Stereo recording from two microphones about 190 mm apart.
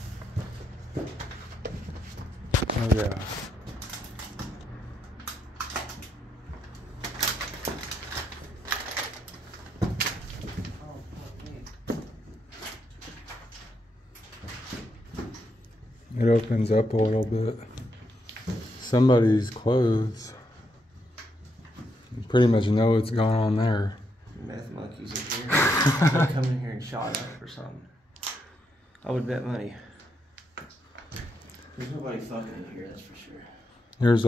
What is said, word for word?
Oh yeah. It opens up a little bit. Somebody's clothes. You pretty much know what's going on there. Meth monkeys in here. They come in here and shot up or something. I would bet money. There's nobody fucking in here, that's for sure. Here's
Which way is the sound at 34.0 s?
25° left (ahead or behind).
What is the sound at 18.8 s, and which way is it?
Speech, 25° left (ahead or behind).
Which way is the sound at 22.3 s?
25° left (ahead or behind).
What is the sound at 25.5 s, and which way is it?
Speech, 10° left (ahead or behind).